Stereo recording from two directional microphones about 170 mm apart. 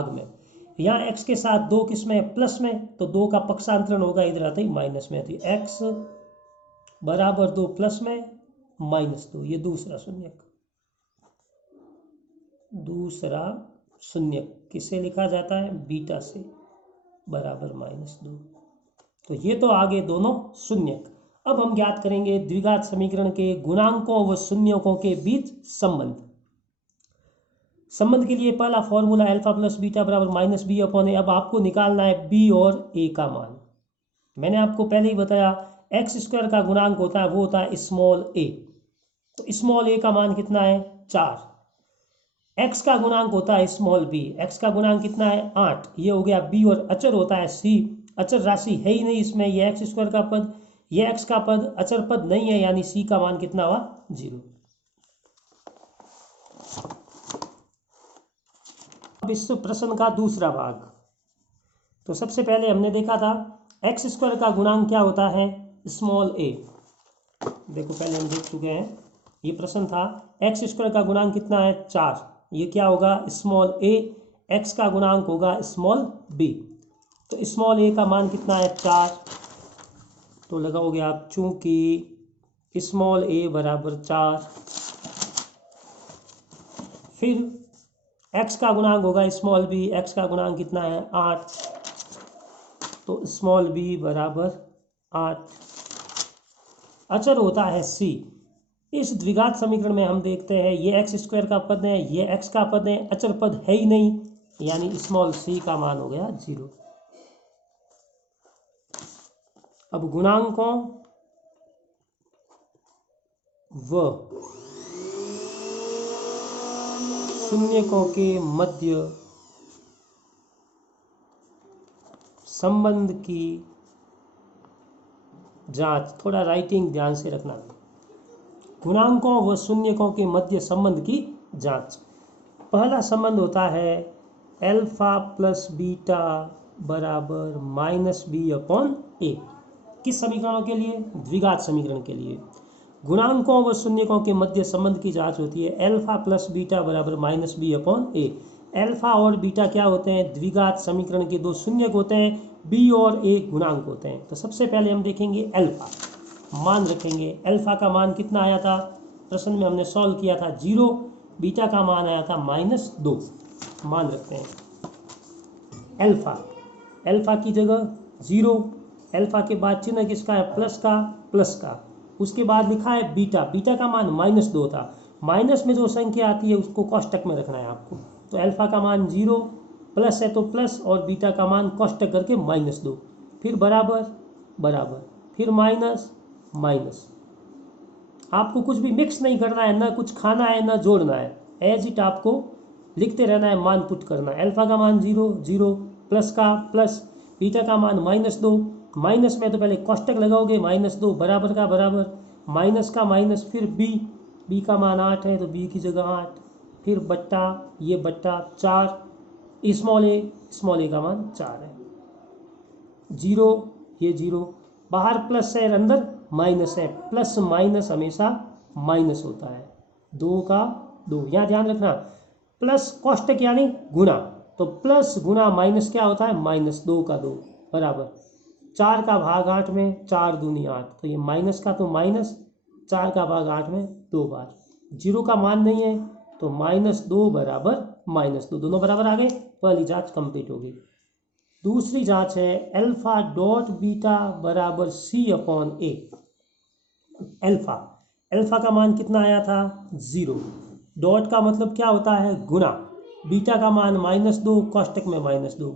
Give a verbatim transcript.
में। यहाँ x के साथ दो किस में, प्लस में, तो दो का पक्षांतरण होगा इधर आता ही माइनस में, तो x बराबर दो प्लस में माइनस दो, ये दूसरा शून्यक, दूसरा शून्यक किससे लिखा जाता है, बीटा से, बराबर माइनस दो। तो ये तो आगे दोनों शून्यक। अब हम ज्ञात करेंगे द्विघात समीकरण के गुणांकों व शून्यकों के बीच संबंध। संबंध के लिए पहला फॉर्मूला अल्फा प्लस बीटा बराबर माइनस बी अपॉन ए। अब आपको निकालना है बी और ए का मान। मैंने आपको पहले ही बताया एक्स स्क्वायर का गुणांक होता है वो होता है स्मॉल ए, तो स्मॉल ए का मान कितना है, चार। एक्स का गुणांक होता है स्मॉल बी, एक्स का गुणांक कितना है, आठ, ये हो गया बी, और अचर होता है सी, अचर राशि है ही नहीं इसमें, ये एक्स स्क्वायर का पद, ये एक्स का पद, अचर पद नहीं है, यानी सी का मान कितना हुआ, जीरो। अब इस प्रश्न का दूसरा भाग, तो सबसे पहले हमने देखा था एक्स स्क्वायर का गुणांक क्या होता है, स्मॉल ए। देखो पहले हम देख चुके हैं, ये प्रश्न था एक्स स्क्वायर का गुणांक कितना है, चार, ये क्या होगा, स्मॉल ए, एक्स का गुणांक होगा स्मॉल बी, तो स्मॉल ए का मान कितना है, चार, तो लगाओगे आप चूंकि स्मॉल ए बराबर चार, फिर x का गुणांक होगा स्मॉल बी, x का गुणांक कितना है, आठ, तो स्मॉल बी बराबर आठ। अचर होता है c। इस द्विघात समीकरण में हम देखते हैं ये एक्स स्क्वायर का पद है, ये x का पद है, अचर पद है ही नहीं, यानी स्मॉल c का मान हो गया जीरो। अब गुणांकों व शून्यकों के मध्य संबंध की जांच, थोड़ा राइटिंग ध्यान से रखना। गुणांकों व शून्यकों के मध्य संबंध की जांच। पहला संबंध होता है अल्फा प्लस बीटा बराबर माइनस बी अपॉन ए। किस समीकरणों के लिए, द्विघात समीकरण के लिए। गुणांकों व शून्यकों के मध्य संबंध की जांच होती है अल्फा प्लस बीटा बराबर माइनस बी अपॉन ए। अल्फा और बीटा क्या होते हैं, द्विघात समीकरण के दो शून्यक होते हैं, बी और ए गुणांक होते हैं। तो सबसे पहले हम देखेंगे अल्फा, मान रखेंगे। अल्फा का मान कितना आया था, प्रश्न में हमने सॉल्व किया था जीरो, बीटा का मान आया था माइनस दो, मान रखते हैं। अल्फा, अल्फा की जगह जीरो, अल्फा के बाद चिन्ह किसका है, प्लस का, प्लस का, उसके बाद लिखा है बीटा, बीटा का मान माइनस दो था, माइनस में जो संख्या आती है उसको कोष्टक में रखना है आपको। तो अल्फा का मान जीरो, प्लस है तो प्लस, और बीटा का मान कोष्टक करके माइनस दो, फिर बराबर बराबर, फिर माइनस माइनस। आपको कुछ भी मिक्स नहीं करना है, ना कुछ खाना है ना जोड़ना है, एज इट आपको लिखते रहना है, मान पुट करना है। अल्फा का मान जीरो, जीरो, प्लस का प्लस, बीटा का मान माइनस दो, माइनस में तो पहले कोष्टक लगाओगे, माइनस दो, बराबर का बराबर, माइनस का माइनस, फिर बी, बी का मान आठ है तो बी की जगह आठ, फिर बट्टा, ये बट्टा चार, स्मॉल ए, स्मॉल ए का मान चार है, जीरो, ये जीरो, बाहर प्लस है अंदर माइनस है, प्लस माइनस हमेशा माइनस होता है, दो का दो। यहाँ ध्यान रखना, प्लस कोष्टक यानी गुणा, तो प्लस गुणा माइनस क्या होता है, माइनस, दो का दो बराबर, चार का भाग आठ में, चार दूनी आठ, तो ये माइनस का तो माइनस, चार का भाग आठ में दो बार, जीरो का मान नहीं है तो माइनस दो बराबर माइनस दो, दोनों बराबर आ गए। पहली जांच कंप्लीट हो गई। दूसरी जांच है अल्फा डॉट बीटा बराबर सी अपॉन ए। अल्फा, अल्फा का मान कितना आया था, जीरो, डॉट का मतलब क्या होता है, गुणा, बीटा का मान माइनस दो, कोष्टक में माइनस दो,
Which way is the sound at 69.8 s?
40° right (ahead or behind).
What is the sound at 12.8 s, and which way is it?
Speech, 50° right (ahead or behind).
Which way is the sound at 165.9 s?
25° right (ahead or behind).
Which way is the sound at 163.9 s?
40° right (ahead or behind).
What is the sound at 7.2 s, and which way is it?
Speech, 50° right (ahead or behind).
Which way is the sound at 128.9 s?
35° right (ahead or behind).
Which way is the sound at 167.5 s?
25° right (ahead or behind).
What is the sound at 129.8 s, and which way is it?
Speech, 35° right (ahead or behind).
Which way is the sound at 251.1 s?
25° right (ahead or behind).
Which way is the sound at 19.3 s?
45° right (ahead or behind).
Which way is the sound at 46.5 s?
40° right (ahead or behind).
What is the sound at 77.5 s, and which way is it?
Speech, 35° right (ahead or behind).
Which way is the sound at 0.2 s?
50° right (ahead or behind).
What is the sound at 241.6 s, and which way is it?
Speech, 25° right (ahead or behind).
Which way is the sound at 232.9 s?
25° right (ahead or behind).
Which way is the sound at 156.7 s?
35° right (ahead or behind).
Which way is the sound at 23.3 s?
40° right (ahead or behind).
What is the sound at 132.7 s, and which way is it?
A man's voice, 25° right (ahead or behind).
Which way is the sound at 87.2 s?
45° right (ahead or behind).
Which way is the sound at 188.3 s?
25° right (ahead or behind).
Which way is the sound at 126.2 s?
15° right (ahead or behind).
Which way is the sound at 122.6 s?
15° right (ahead or behind).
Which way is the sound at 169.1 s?
20° right (ahead or behind).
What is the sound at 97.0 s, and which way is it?
Speech, 30° right (ahead or behind).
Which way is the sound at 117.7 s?
10° right (ahead or behind).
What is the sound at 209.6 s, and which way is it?
Speech, 25° right (ahead or behind).